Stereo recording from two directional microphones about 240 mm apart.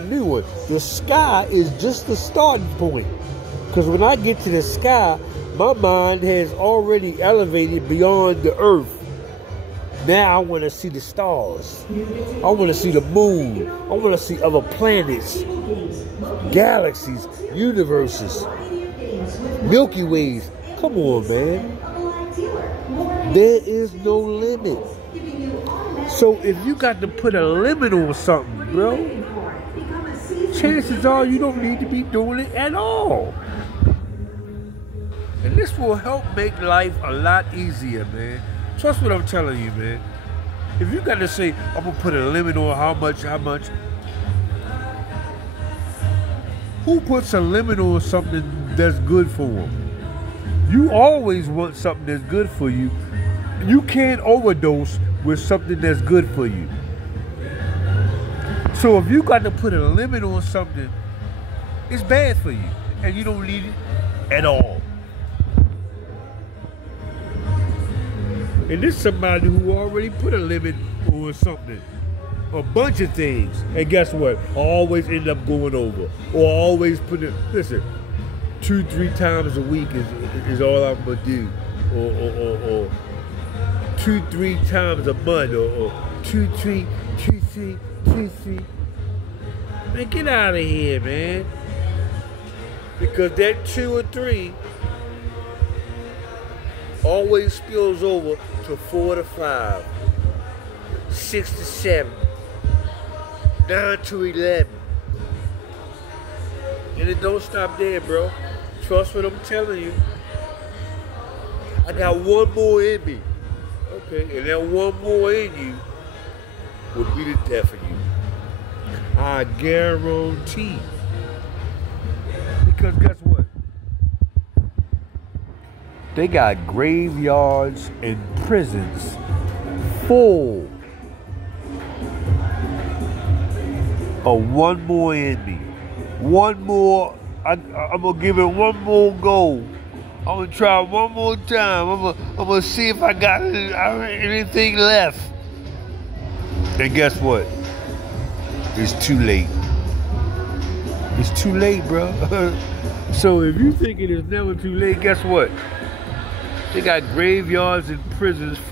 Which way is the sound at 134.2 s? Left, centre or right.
Centre.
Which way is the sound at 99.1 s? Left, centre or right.
Centre.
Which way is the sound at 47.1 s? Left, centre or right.
Centre.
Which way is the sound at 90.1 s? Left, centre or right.
Centre.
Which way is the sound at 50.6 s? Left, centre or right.
Centre.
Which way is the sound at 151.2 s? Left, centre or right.
Centre.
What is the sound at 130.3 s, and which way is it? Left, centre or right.
Speech, centre.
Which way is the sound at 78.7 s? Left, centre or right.
Left.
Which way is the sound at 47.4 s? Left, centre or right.
Centre.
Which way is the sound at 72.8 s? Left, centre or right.
Centre.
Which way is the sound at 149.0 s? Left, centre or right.
Centre.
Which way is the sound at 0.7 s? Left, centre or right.
Centre.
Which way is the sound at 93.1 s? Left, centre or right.
Centre.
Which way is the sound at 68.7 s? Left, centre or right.
Left.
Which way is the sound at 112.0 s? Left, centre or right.
Left.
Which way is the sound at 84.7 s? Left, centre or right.
Centre.